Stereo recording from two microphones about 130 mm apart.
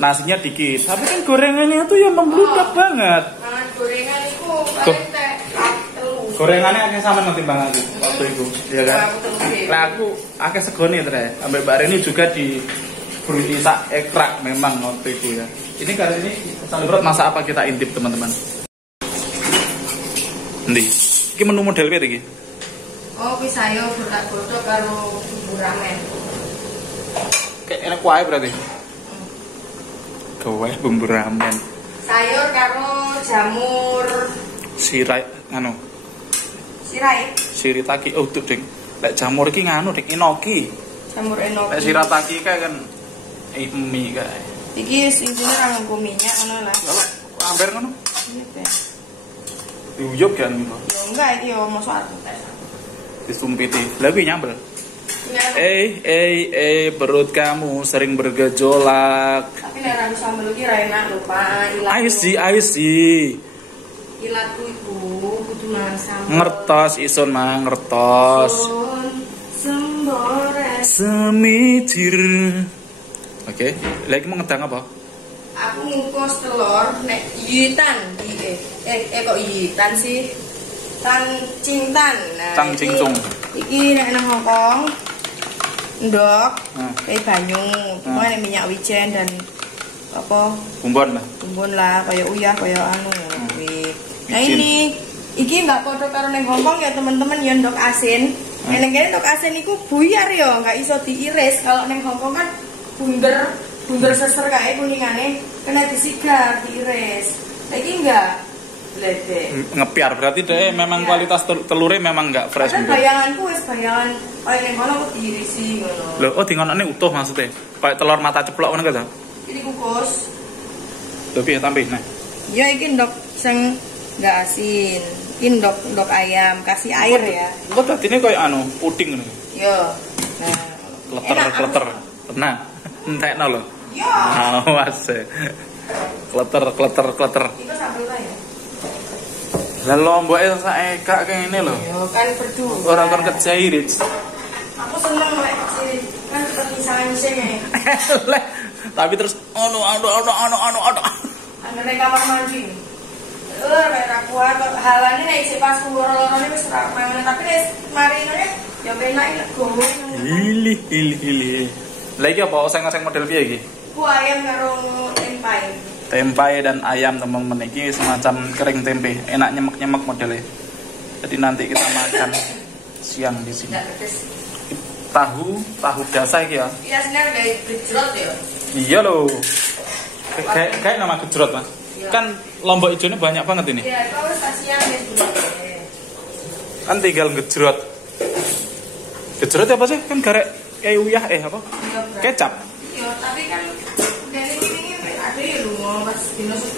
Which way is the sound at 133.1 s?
15° right (ahead or behind).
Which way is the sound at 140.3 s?
Centre (ahead or behind).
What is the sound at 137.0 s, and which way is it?
Speech, 15° right (ahead or behind).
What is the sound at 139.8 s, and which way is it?
Speech, 15° right (ahead or behind).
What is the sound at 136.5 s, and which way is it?
Speech, 5° right (ahead or behind).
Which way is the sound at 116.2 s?
20° right (ahead or behind).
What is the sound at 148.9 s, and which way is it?
A man's voice, 30° right (ahead or behind).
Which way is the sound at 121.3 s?
5° right (ahead or behind).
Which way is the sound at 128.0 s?
5° right (ahead or behind).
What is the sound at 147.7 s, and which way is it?
Speech, 15° right (ahead or behind).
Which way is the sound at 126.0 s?
90° left.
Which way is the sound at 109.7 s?
20° right (ahead or behind).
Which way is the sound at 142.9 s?
5° right (ahead or behind).